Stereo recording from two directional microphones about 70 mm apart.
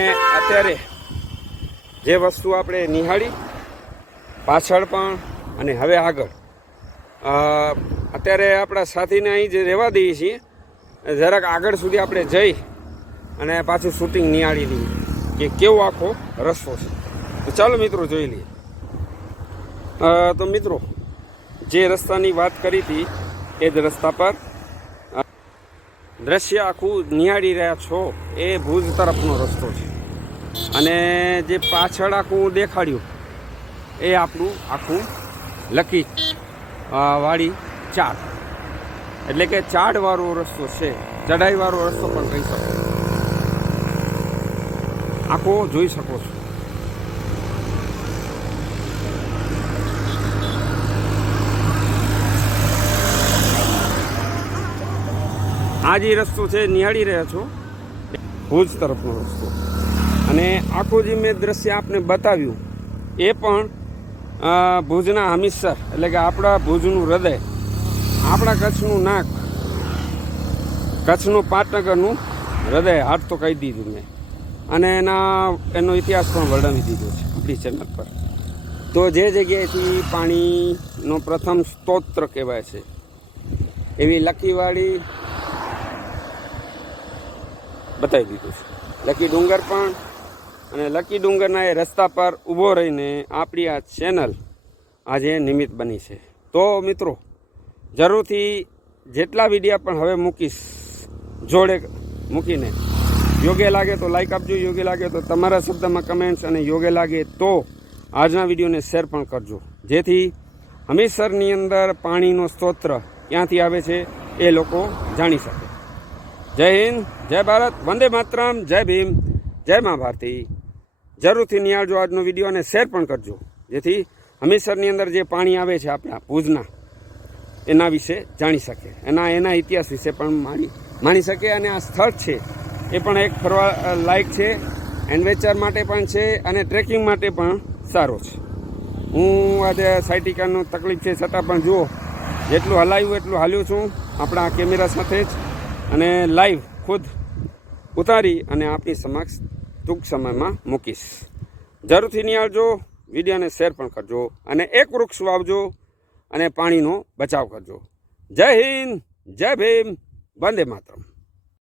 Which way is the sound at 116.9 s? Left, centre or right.
Left.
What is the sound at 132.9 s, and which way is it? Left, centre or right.
Speech, left.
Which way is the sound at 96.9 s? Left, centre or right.
Left.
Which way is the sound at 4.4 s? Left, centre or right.
Centre.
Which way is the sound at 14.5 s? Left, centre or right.
Centre.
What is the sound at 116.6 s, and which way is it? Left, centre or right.
Speech, left.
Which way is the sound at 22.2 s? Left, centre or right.
Left.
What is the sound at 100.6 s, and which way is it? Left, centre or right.
Snake, left.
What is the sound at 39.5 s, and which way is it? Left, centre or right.
Speech, right.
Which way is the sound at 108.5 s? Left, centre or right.
Left.